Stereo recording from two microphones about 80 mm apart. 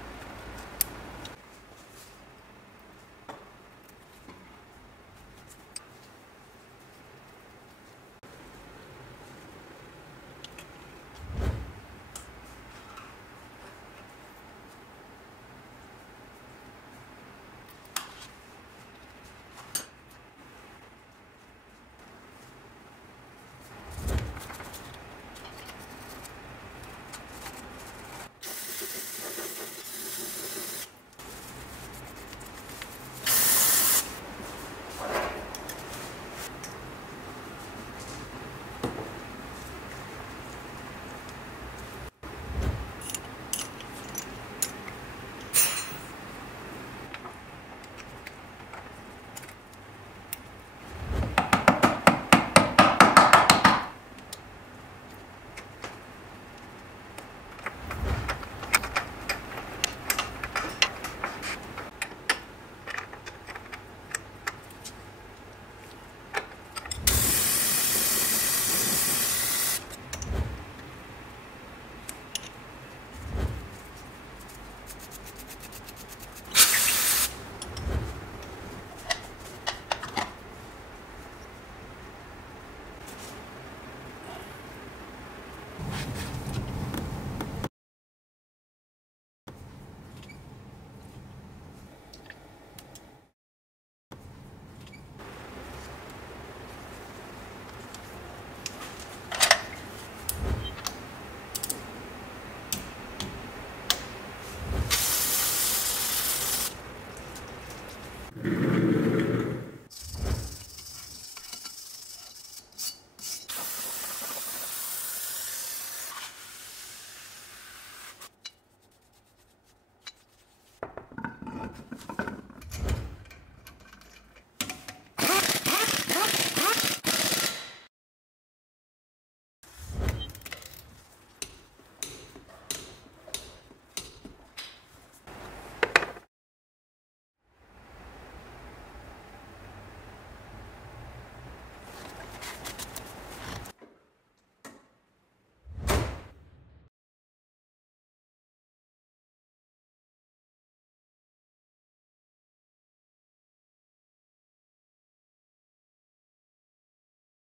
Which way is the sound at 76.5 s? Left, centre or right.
Centre.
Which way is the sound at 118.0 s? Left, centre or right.
Centre.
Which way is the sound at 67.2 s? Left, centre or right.
Centre.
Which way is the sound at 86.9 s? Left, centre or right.
Left.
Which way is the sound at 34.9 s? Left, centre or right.
Centre.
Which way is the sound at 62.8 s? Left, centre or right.
Centre.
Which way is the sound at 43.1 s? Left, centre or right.
Centre.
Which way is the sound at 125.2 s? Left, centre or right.
Centre.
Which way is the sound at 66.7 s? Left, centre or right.
Centre.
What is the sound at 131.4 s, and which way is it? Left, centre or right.
Hammer, centre.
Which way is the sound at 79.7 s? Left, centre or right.
Centre.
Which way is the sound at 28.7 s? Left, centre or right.
Centre.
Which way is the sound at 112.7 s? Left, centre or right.
Centre.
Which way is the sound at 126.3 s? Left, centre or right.
Centre.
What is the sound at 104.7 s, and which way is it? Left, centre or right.
Steam, centre.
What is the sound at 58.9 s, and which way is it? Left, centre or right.
Tick-tock, centre.